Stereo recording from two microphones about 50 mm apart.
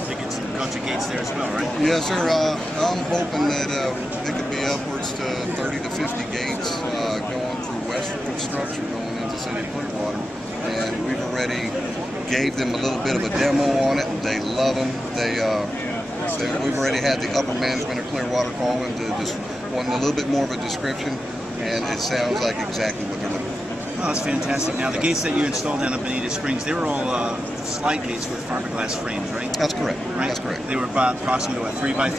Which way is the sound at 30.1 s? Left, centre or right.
Centre.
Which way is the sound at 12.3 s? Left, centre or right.
Centre.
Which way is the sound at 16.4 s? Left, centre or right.
Centre.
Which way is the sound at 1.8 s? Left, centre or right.
Centre.